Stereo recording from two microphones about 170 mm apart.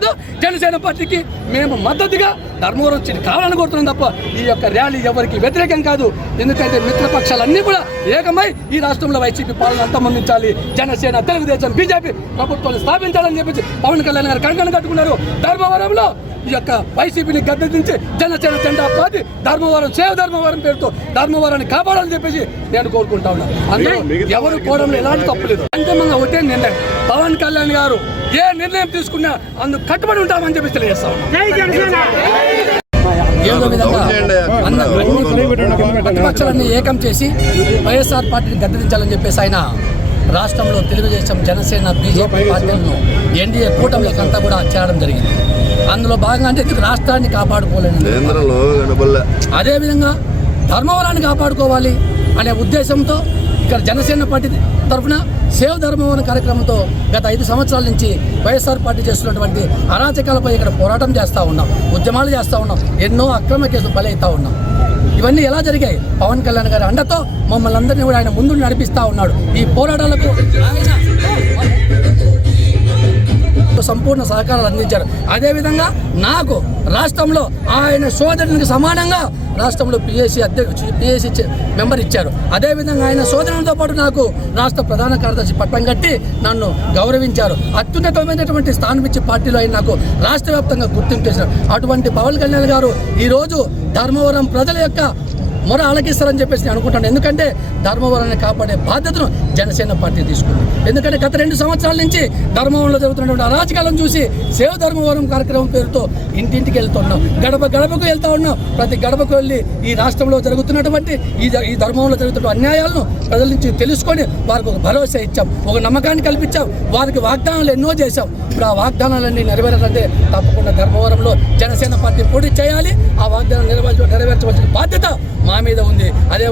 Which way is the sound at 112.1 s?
35° left (ahead or behind).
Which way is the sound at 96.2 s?
10° left (ahead or behind).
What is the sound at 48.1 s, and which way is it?
Speech, 30° left (ahead or behind).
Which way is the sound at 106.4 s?
5° left (ahead or behind).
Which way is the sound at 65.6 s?
10° left (ahead or behind).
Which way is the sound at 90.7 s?
35° left (ahead or behind).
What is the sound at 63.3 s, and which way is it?
A man's voice, 10° left (ahead or behind).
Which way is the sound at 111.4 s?
5° left (ahead or behind).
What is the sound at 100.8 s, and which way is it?
Speech, 10° left (ahead or behind).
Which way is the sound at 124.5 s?
10° left (ahead or behind).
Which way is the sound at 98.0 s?
35° left (ahead or behind).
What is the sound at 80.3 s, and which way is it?
A man's voice, 10° left (ahead or behind).